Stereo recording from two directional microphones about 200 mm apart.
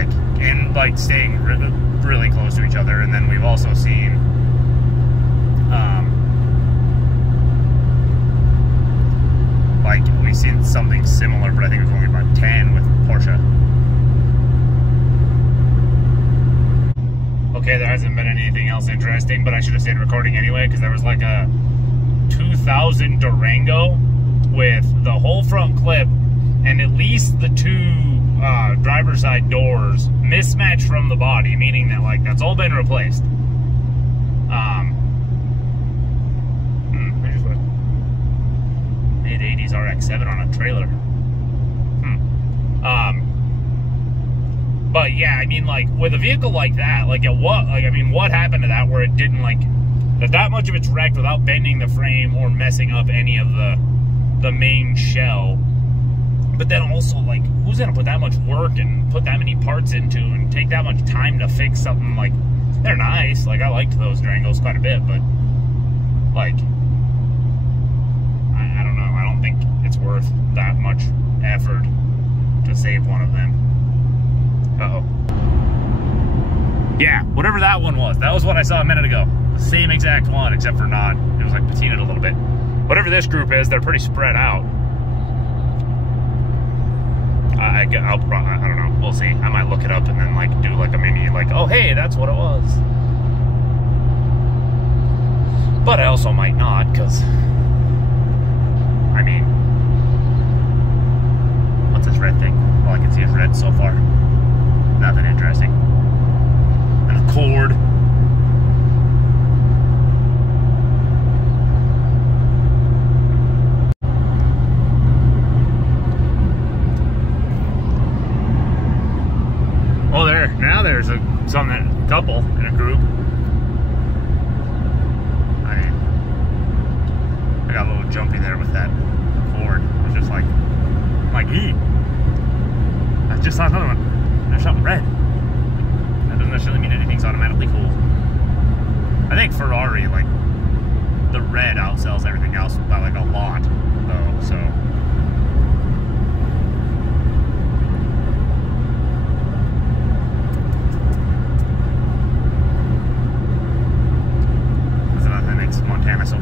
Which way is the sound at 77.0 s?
10° right (ahead or behind).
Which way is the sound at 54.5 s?
10° right (ahead or behind).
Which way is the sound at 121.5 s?
10° right (ahead or behind).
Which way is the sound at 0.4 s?
15° right (ahead or behind).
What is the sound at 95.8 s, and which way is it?
Speech, 25° right (ahead or behind).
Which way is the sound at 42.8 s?
10° right (ahead or behind).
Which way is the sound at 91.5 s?
20° right (ahead or behind).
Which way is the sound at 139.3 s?
10° right (ahead or behind).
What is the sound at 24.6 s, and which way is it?
Speech, 10° right (ahead or behind).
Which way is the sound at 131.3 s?
15° right (ahead or behind).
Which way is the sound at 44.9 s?
10° right (ahead or behind).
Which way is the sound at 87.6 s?
25° right (ahead or behind).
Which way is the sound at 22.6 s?
10° right (ahead or behind).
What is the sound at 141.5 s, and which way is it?
Speech, 10° right (ahead or behind).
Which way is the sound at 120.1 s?
20° right (ahead or behind).